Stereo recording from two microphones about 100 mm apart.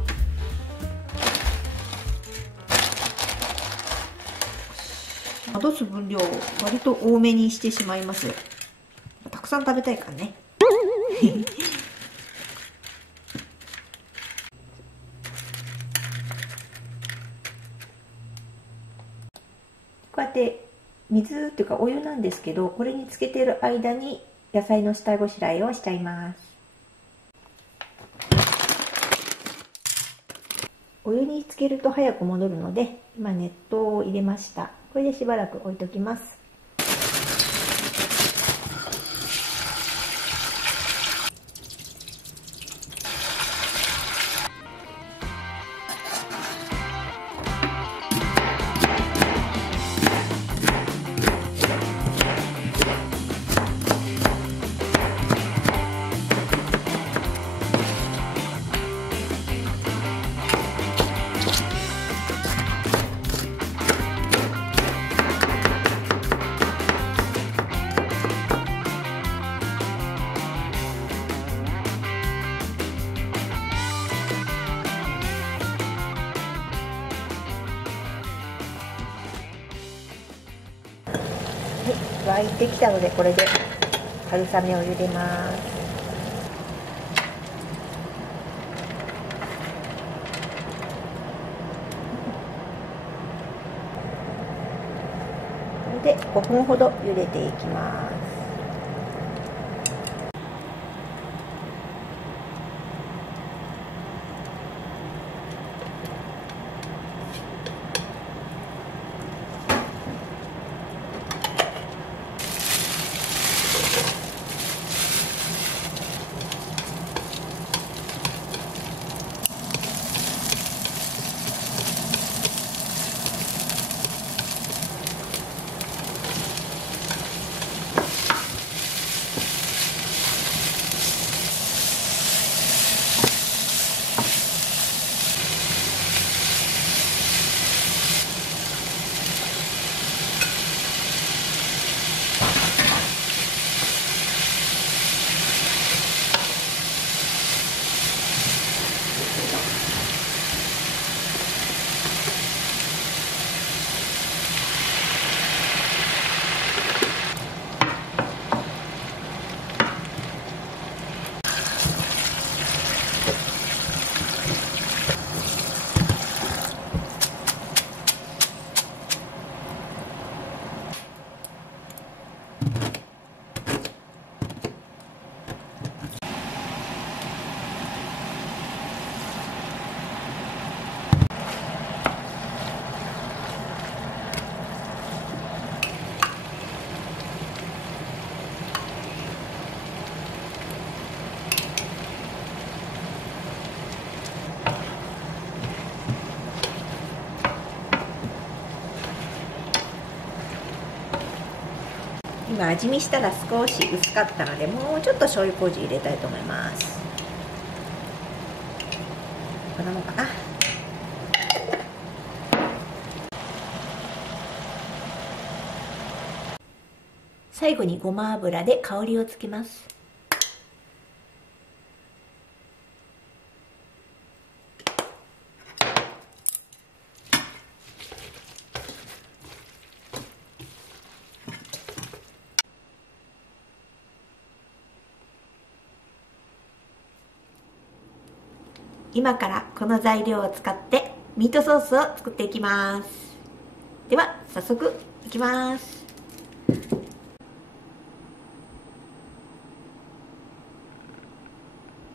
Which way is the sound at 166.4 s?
20° left (ahead or behind).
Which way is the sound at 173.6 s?
15° left (ahead or behind).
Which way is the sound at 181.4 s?
15° left (ahead or behind).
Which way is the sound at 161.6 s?
15° left (ahead or behind).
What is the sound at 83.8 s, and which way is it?
Stir, 20° left (ahead or behind).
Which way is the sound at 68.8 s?
Centre (ahead or behind).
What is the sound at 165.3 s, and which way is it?
Water, 15° left (ahead or behind).